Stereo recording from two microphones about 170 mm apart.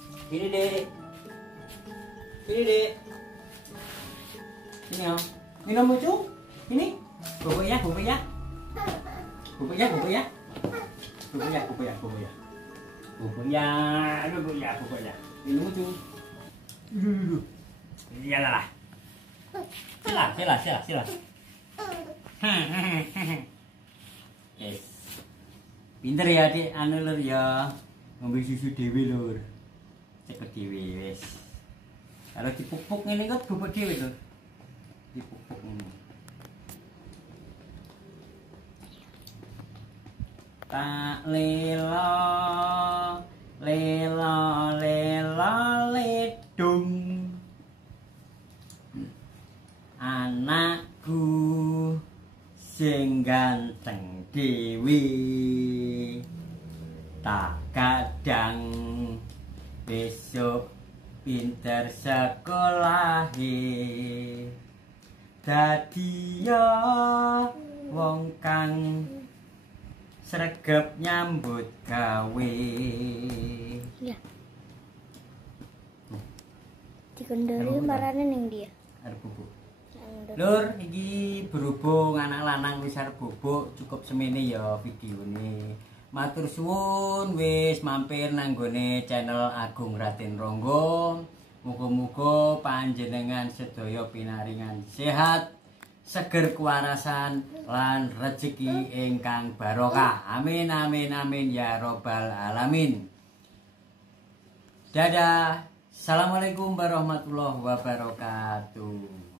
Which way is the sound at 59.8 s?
10° left (ahead or behind).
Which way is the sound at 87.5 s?
10° left (ahead or behind).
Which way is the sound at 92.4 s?
10° left (ahead or behind).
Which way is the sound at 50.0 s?
10° left (ahead or behind).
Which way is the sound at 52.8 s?
10° left (ahead or behind).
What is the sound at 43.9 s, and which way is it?
Music, 10° left (ahead or behind).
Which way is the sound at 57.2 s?
10° left (ahead or behind).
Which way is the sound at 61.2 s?
10° left (ahead or behind).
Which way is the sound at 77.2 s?
10° right (ahead or behind).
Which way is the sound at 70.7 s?
10° left (ahead or behind).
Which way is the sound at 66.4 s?
20° left (ahead or behind).